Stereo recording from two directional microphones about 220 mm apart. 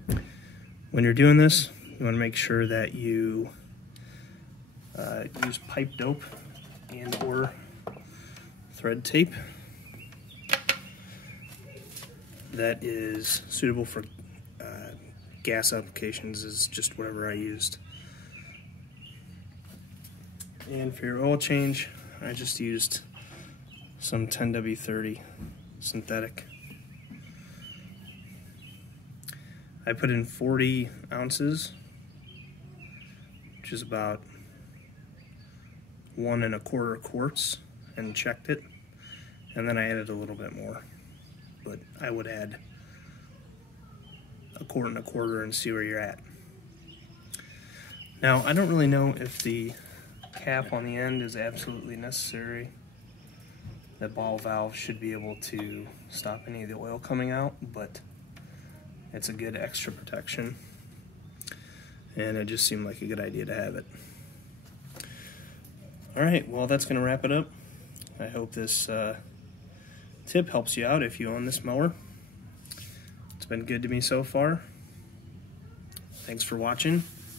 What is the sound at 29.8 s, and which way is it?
Speech, 50° left (ahead or behind).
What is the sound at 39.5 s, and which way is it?
Speech, 50° left (ahead or behind).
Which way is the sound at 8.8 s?
50° left (ahead or behind).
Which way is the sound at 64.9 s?
40° left (ahead or behind).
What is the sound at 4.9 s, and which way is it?
Chopping, 50° left (ahead or behind).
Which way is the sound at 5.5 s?
45° left (ahead or behind).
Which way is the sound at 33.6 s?
50° left (ahead or behind).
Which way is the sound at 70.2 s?
35° left (ahead or behind).